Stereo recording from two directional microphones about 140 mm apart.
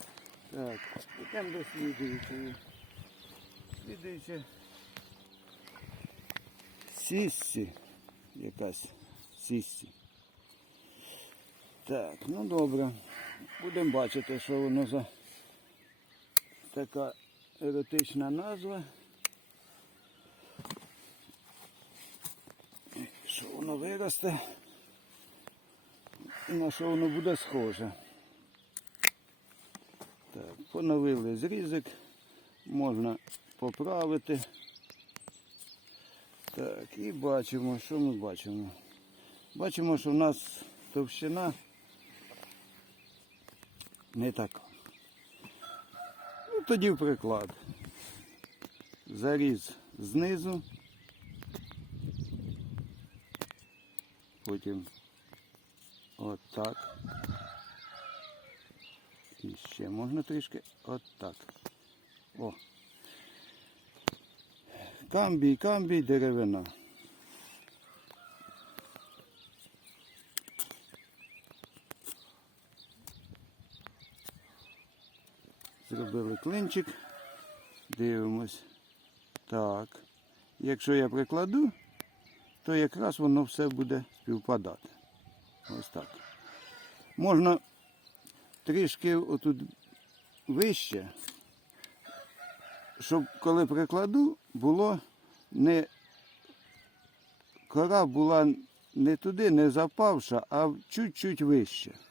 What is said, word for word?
Так, йдемо до слідуючої. Слідуюча сіссі якась. Сіссі. Так, ну добре. Будемо бачити, що воно за така еротична назва. Що воно виросте і на що воно буде схоже. Так, поновили зрізик, можна поправити. Так, і бачимо, що ми бачимо. Бачимо, що в нас товщина не така. Ну, тоді в приклад. Заріз знизу, потім отак. І ще можна трішки отак. О. Камбій, камбій, деревина. Зробили клинчик. Дивимось. Так. Якщо я прикладу, то якраз воно все буде співпадати. Ось так. Можна трішки отут вище, щоб коли прикладу, було не кора була не туди, не запавша, а чуть-чуть вище.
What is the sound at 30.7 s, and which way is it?
Speech, 45° right (ahead or behind).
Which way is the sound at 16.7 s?
35° right (ahead or behind).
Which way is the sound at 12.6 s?
50° right (ahead or behind).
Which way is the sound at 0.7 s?
20° right (ahead or behind).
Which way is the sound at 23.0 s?
55° right (ahead or behind).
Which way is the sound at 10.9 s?
60° right (ahead or behind).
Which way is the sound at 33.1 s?
30° right (ahead or behind).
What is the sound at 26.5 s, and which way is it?
Speech, 55° right (ahead or behind).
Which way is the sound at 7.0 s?
65° right (ahead or behind).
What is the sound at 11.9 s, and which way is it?
Speech, 45° right (ahead or behind).